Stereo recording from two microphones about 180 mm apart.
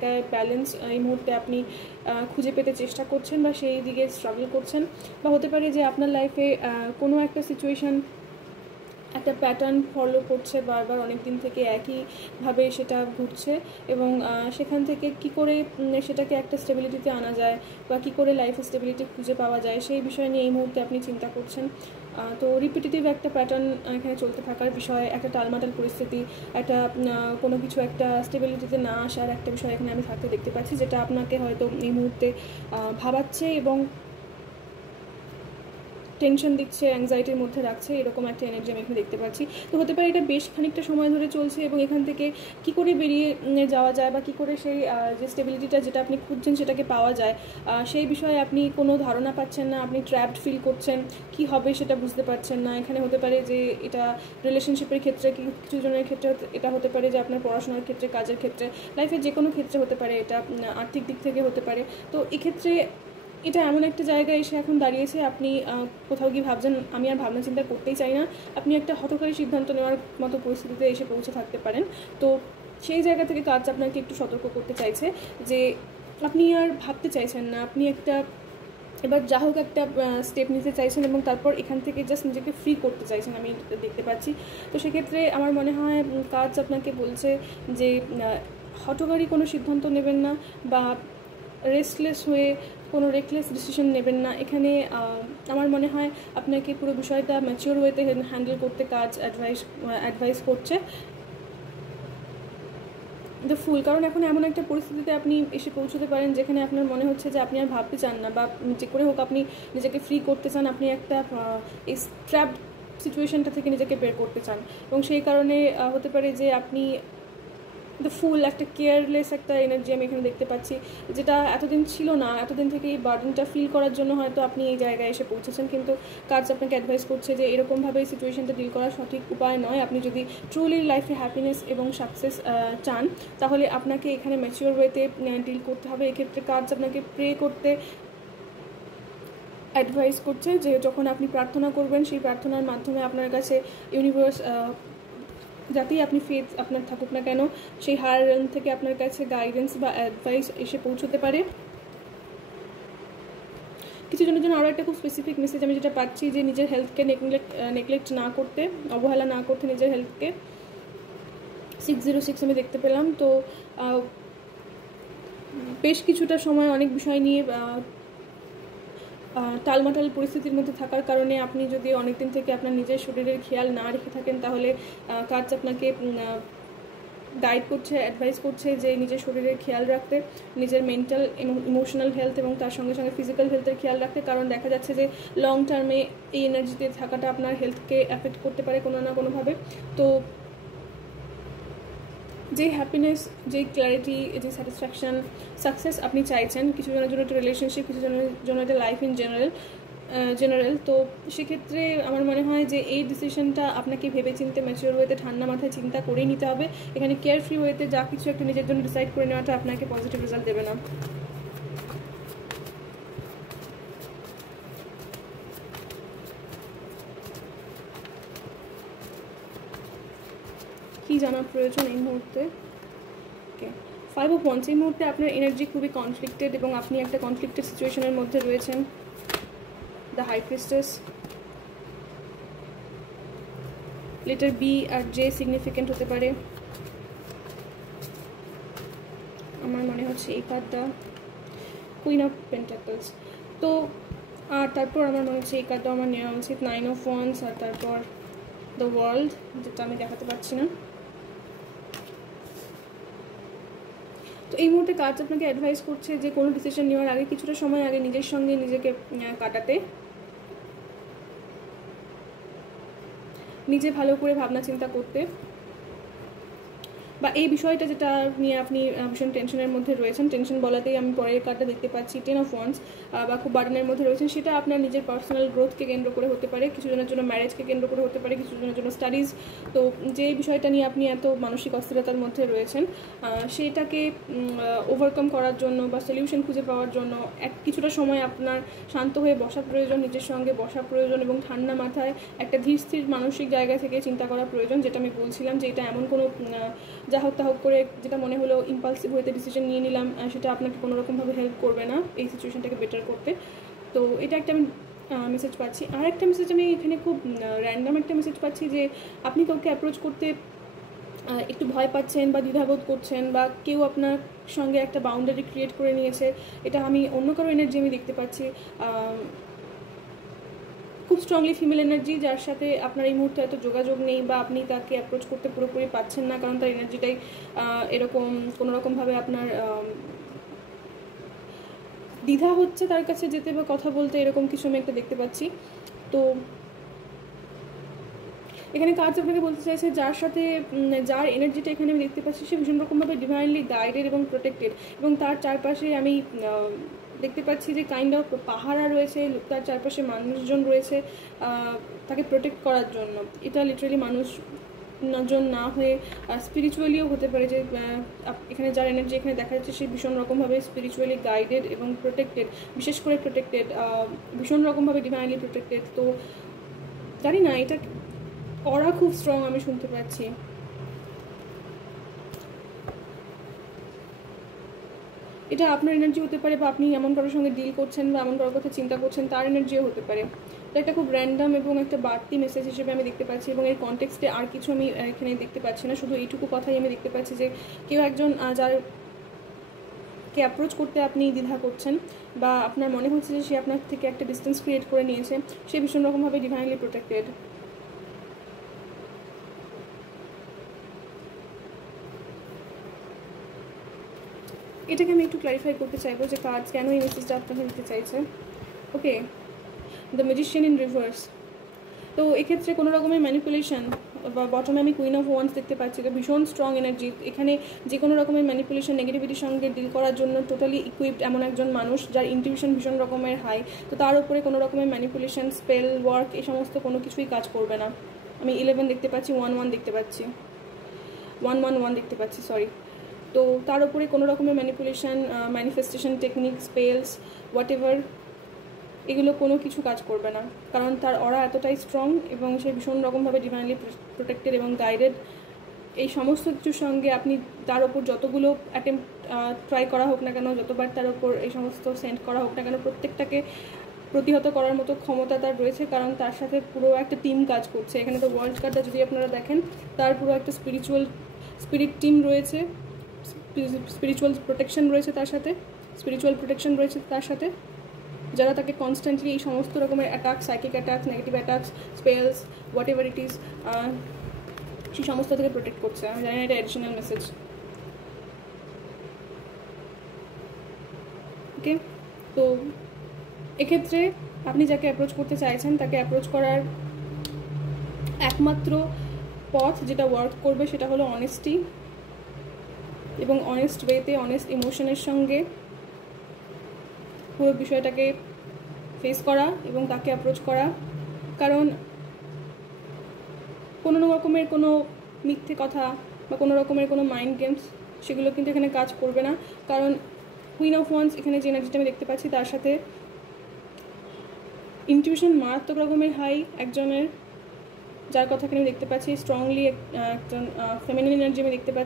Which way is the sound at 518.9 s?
40° right (ahead or behind).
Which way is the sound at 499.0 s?
40° right (ahead or behind).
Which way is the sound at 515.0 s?
35° right (ahead or behind).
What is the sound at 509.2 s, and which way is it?
A woman's voice, 35° right (ahead or behind).